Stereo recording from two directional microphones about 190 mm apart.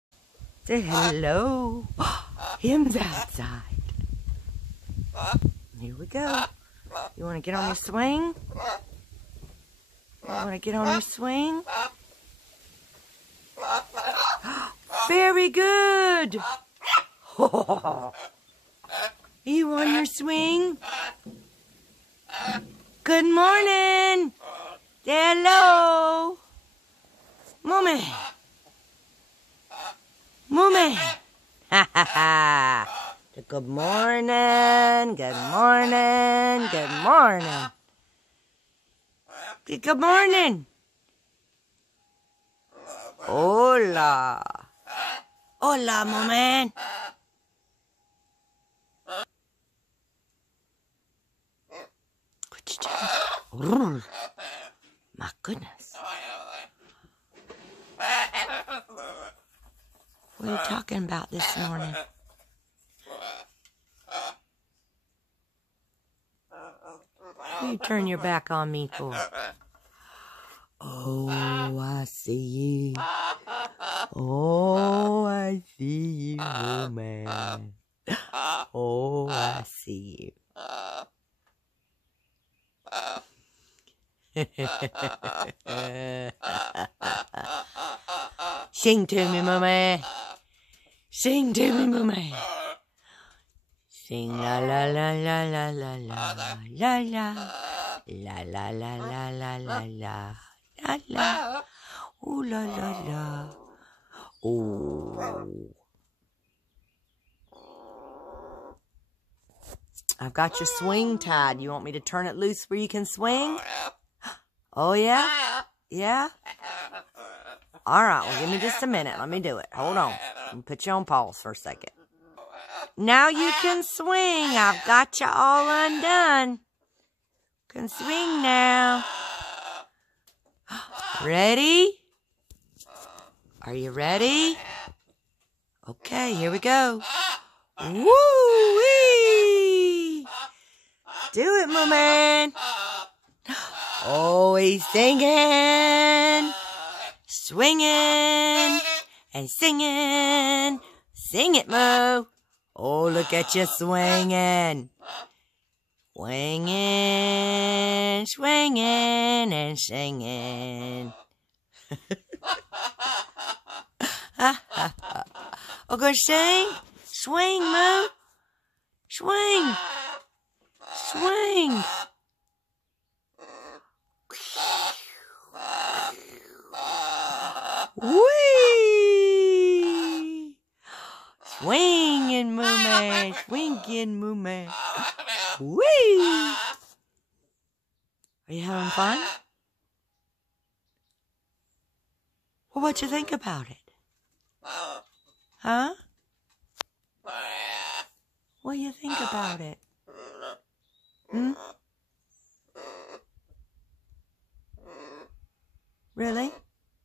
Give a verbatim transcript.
Say hello. Him's outside. Here we go. You want to get on your swing? You want to get on your swing? Very good. You on your swing? Good morning. Hello. Mommy. Mommy. Ha ha ha. Good morning. Good morning. Good morning. Good morning. Hola. Hola, mommy. What you doing? My goodness. What are you talking about this morning? What do you turn your back on me for? Oh, I see you. Oh, I see you, oh, man. Oh, I see you. Sing to me, mommy. Sing to me, mommy. Sing la la la la la la la la la la la la la la la la la la. Ooh la la la. Oh. I've got your swing tied. You want me to turn it loose where you can swing? Oh yeah? Yeah? All right, well, give me just a minute. Let me do it. Hold on. Let me put you on pause for a second. Now you can swing. I've got you all undone. You can swing now. Ready? Are you ready? Okay, here we go. Woo-wee! Do it, my man. Oh, he's singing. Swinging and singing. Sing it, Mo. Oh, look at you swinging. Swinging, swinging, and singing. Oh, go sing. Swing, Mo. Swing. Swing. Whee! Swinging, moo man. Swinging, moo man. Whee! Are you having fun? Well, what you think about it? Huh? What do you think about it? Hmm? Really?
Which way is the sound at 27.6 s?
Centre (ahead or behind).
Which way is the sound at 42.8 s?
15° left (ahead or behind).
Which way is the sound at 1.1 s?
5° right (ahead or behind).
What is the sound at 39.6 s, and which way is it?
Speech, centre (ahead or behind).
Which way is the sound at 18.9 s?
20° left (ahead or behind).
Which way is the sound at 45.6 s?
Centre (ahead or behind).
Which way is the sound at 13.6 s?
15° right (ahead or behind).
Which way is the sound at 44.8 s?
10° left (ahead or behind).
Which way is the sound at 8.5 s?
15° left (ahead or behind).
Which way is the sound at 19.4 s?
5° right (ahead or behind).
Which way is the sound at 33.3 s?
5° left (ahead or behind).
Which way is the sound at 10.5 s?
10° right (ahead or behind).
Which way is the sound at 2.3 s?
10° left (ahead or behind).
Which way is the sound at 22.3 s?
Centre (ahead or behind).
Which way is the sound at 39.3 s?
10° left (ahead or behind).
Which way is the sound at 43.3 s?
Centre (ahead or behind).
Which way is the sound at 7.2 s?
5° right (ahead or behind).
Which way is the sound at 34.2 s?
10° right (ahead or behind).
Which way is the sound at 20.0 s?
Centre (ahead or behind).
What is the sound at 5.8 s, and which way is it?
Speech, 15° right (ahead or behind).